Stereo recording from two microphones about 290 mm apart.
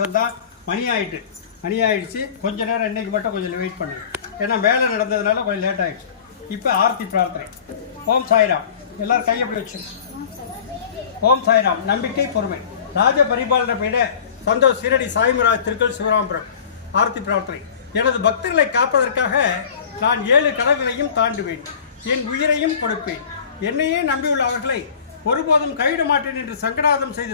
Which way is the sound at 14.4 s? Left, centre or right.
Left.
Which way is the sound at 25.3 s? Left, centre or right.
Left.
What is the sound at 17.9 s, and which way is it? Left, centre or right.
A man's voice, left.